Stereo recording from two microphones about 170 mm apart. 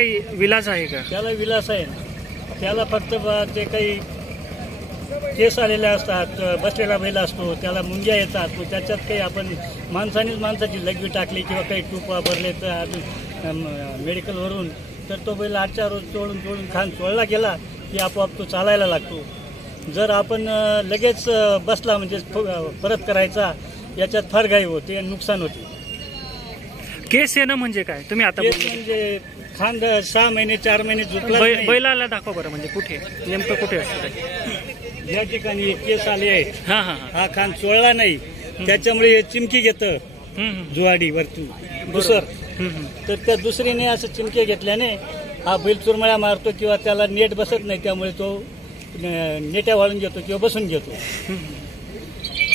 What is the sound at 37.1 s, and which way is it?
A man's voice, 90° left.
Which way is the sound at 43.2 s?
40° left (ahead or behind).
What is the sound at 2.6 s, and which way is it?
Speech, centre (ahead or behind).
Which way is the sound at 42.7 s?
20° left (ahead or behind).